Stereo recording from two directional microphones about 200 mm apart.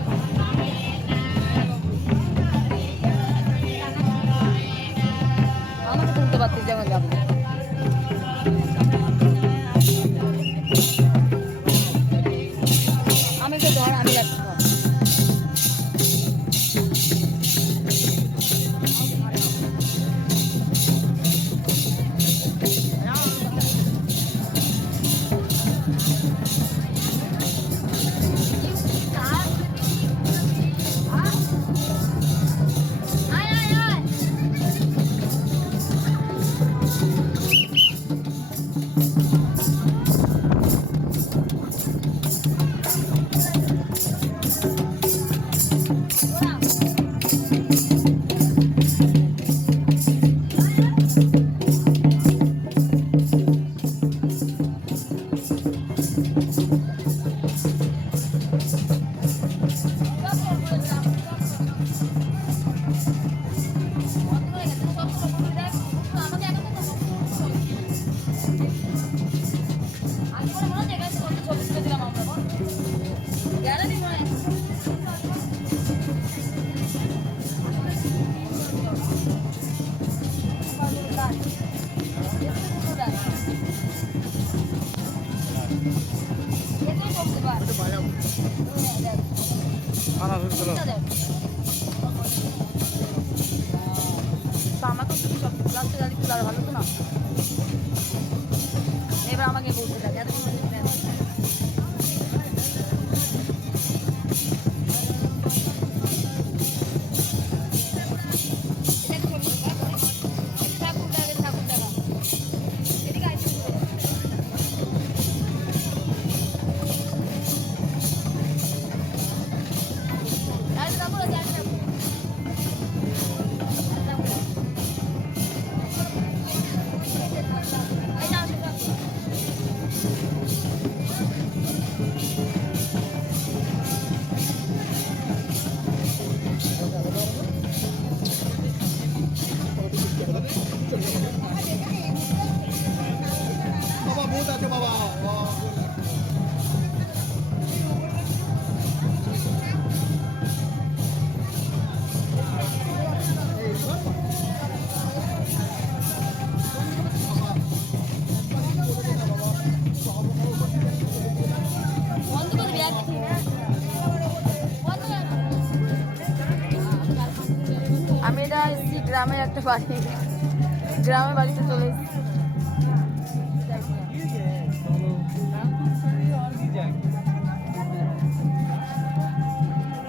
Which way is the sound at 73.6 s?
50° left (ahead or behind).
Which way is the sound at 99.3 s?
15° left (ahead or behind).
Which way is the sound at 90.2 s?
Centre (ahead or behind).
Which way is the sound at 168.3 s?
20° right (ahead or behind).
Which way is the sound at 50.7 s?
35° right (ahead or behind).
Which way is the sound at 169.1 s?
15° right (ahead or behind).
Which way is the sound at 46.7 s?
45° right (ahead or behind).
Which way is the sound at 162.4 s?
25° left (ahead or behind).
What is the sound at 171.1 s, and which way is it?
Speech, 20° right (ahead or behind).